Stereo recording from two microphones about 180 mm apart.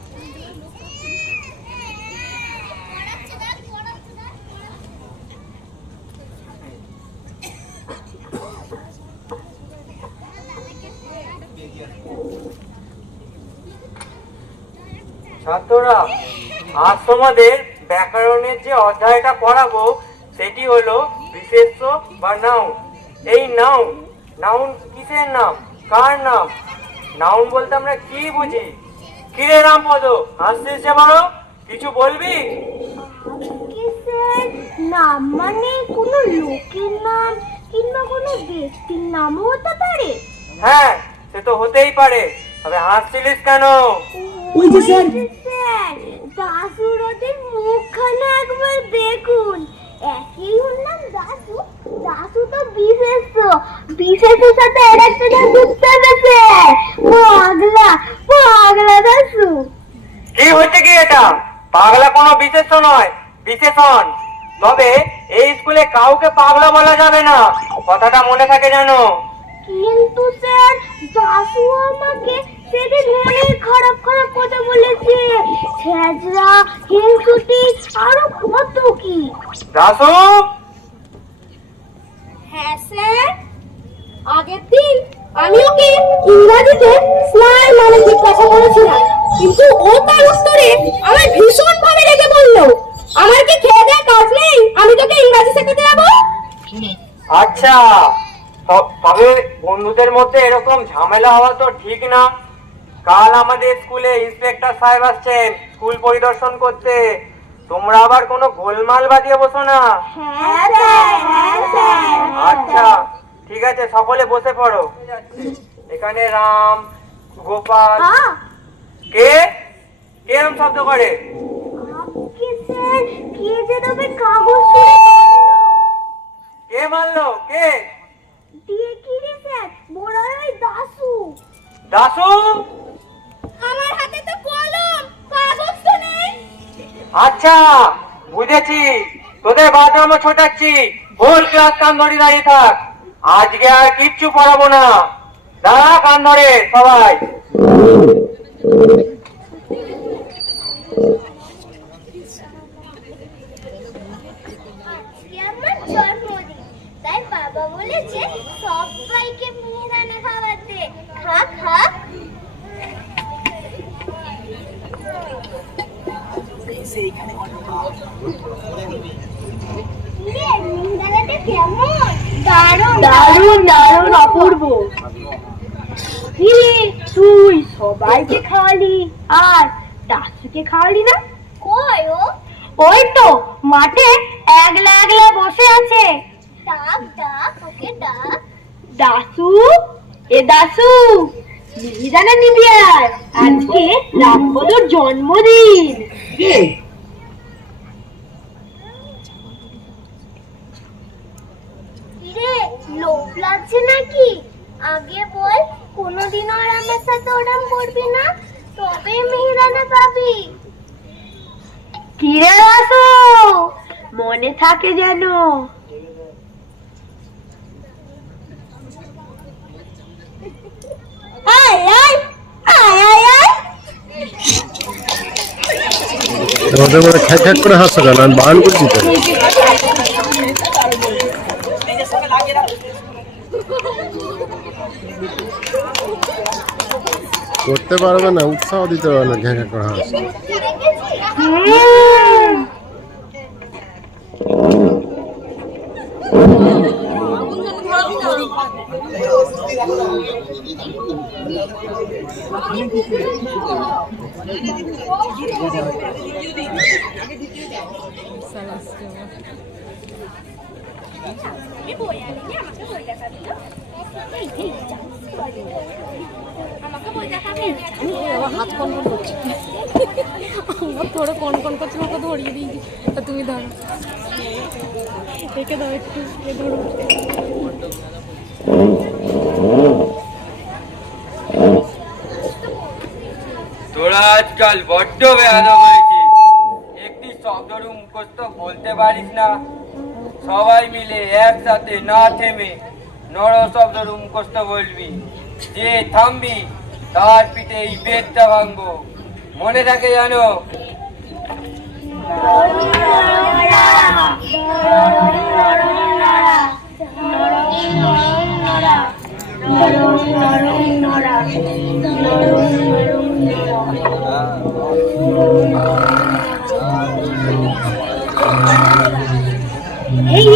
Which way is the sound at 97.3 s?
30° left (ahead or behind).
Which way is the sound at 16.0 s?
60° right (ahead or behind).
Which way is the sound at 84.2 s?
25° left (ahead or behind).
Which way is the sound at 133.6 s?
10° right (ahead or behind).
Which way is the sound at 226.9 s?
Centre (ahead or behind).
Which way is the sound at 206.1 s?
20° left (ahead or behind).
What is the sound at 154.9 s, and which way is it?
Children playing, 25° left (ahead or behind).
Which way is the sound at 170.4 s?
30° left (ahead or behind).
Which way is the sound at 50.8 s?
15° left (ahead or behind).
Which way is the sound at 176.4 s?
20° left (ahead or behind).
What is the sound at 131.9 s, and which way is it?
A man's voice, 15° left (ahead or behind).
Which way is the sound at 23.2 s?
10° left (ahead or behind).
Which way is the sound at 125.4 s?
15° left (ahead or behind).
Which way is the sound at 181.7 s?
25° left (ahead or behind).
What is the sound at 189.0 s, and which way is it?
Speech, 30° left (ahead or behind).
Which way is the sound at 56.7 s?
20° left (ahead or behind).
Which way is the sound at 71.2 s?
20° left (ahead or behind).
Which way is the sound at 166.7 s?
20° left (ahead or behind).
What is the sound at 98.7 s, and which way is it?
A man's voice, 20° left (ahead or behind).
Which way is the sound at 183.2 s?
25° left (ahead or behind).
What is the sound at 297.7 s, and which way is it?
Speech, 20° left (ahead or behind).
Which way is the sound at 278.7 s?
25° left (ahead or behind).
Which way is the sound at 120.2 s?
15° left (ahead or behind).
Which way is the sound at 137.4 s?
25° left (ahead or behind).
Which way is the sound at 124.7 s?
30° left (ahead or behind).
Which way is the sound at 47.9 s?
15° left (ahead or behind).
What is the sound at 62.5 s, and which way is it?
A man's voice, 15° left (ahead or behind).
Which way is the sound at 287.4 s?
20° left (ahead or behind).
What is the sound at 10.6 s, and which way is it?
Vehicle, 55° right (ahead or behind).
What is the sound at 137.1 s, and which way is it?
Speech, 20° left (ahead or behind).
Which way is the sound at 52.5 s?
25° left (ahead or behind).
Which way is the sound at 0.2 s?
50° right (ahead or behind).